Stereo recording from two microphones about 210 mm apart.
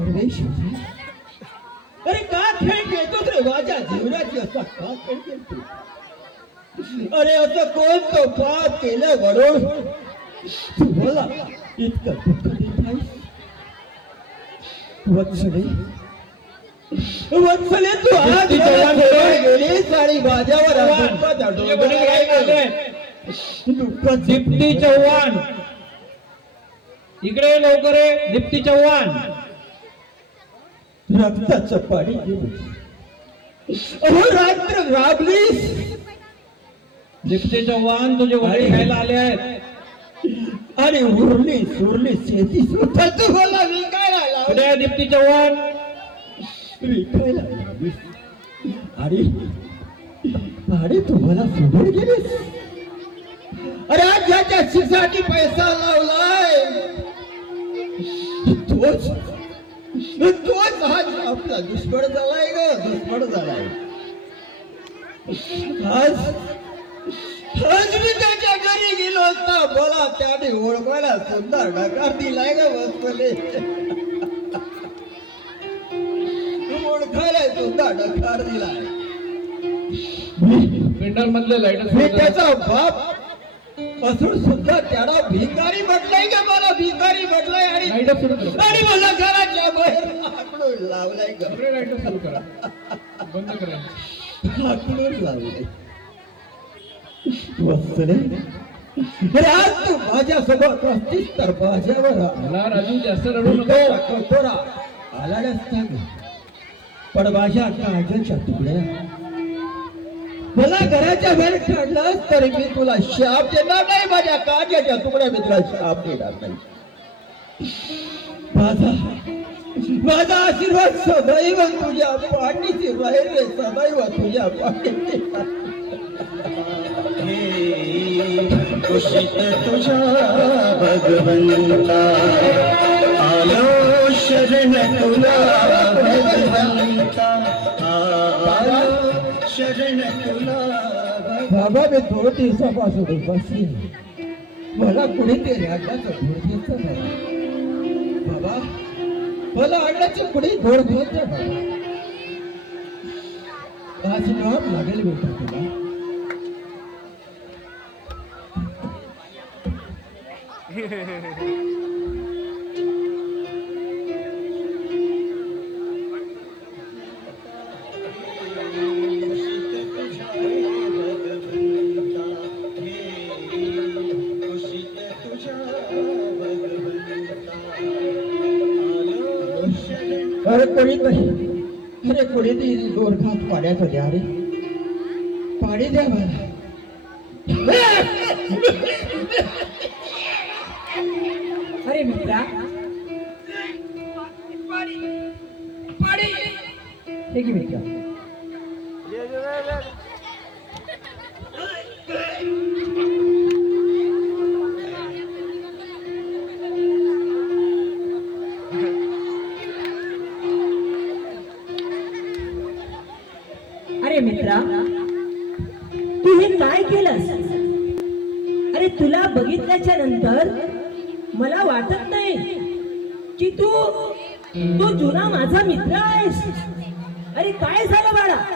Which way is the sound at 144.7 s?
45° right (ahead or behind).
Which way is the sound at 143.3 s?
35° right (ahead or behind).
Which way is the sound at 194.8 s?
50° right (ahead or behind).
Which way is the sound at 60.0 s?
50° right (ahead or behind).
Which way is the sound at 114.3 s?
50° right (ahead or behind).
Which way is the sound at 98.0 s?
45° right (ahead or behind).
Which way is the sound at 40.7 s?
45° right (ahead or behind).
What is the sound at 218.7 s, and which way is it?
A woman's voice, 50° right (ahead or behind).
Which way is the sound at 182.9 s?
45° right (ahead or behind).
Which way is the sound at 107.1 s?
50° right (ahead or behind).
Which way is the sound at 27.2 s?
50° right (ahead or behind).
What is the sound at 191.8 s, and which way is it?
Speech, 50° right (ahead or behind).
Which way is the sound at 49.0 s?
50° right (ahead or behind).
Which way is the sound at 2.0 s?
45° right (ahead or behind).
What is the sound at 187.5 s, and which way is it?
Speech, 45° right (ahead or behind).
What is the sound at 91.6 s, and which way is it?
A man's voice, 45° right (ahead or behind).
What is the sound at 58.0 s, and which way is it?
Music, 50° right (ahead or behind).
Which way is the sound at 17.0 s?
50° right (ahead or behind).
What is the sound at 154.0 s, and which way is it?
A man's voice, 45° right (ahead or behind).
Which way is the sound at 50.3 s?
50° right (ahead or behind).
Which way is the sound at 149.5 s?
45° right (ahead or behind).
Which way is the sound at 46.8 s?
50° right (ahead or behind).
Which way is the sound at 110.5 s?
45° right (ahead or behind).